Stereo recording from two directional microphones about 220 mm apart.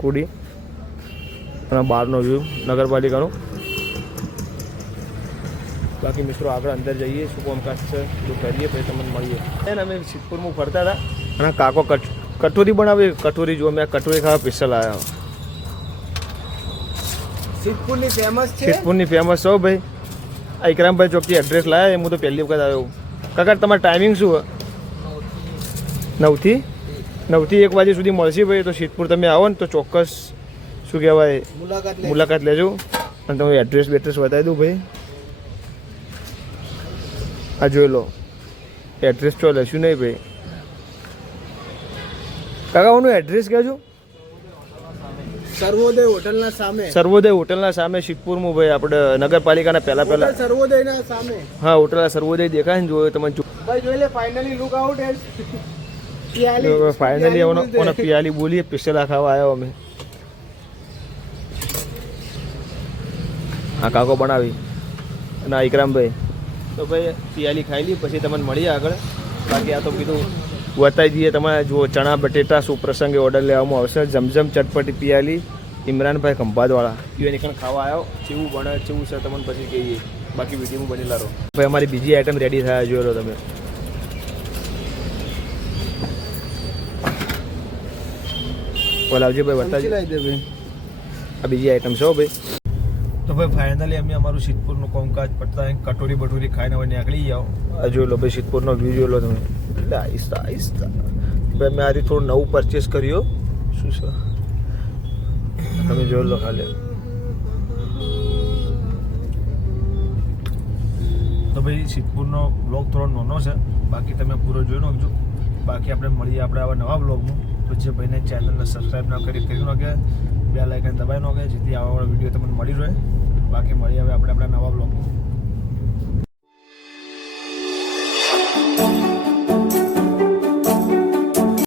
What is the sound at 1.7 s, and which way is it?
A man's voice, 15° right (ahead or behind).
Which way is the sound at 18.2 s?
25° right (ahead or behind).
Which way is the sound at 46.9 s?
5° right (ahead or behind).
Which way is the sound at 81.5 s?
5° right (ahead or behind).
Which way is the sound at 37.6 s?
15° right (ahead or behind).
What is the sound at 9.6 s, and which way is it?
A man's voice, 5° right (ahead or behind).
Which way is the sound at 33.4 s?
20° right (ahead or behind).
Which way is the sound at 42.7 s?
10° right (ahead or behind).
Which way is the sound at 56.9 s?
5° left (ahead or behind).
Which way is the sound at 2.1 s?
Centre (ahead or behind).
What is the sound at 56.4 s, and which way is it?
Speech, 40° left (ahead or behind).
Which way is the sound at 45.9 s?
45° right (ahead or behind).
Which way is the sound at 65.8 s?
10° left (ahead or behind).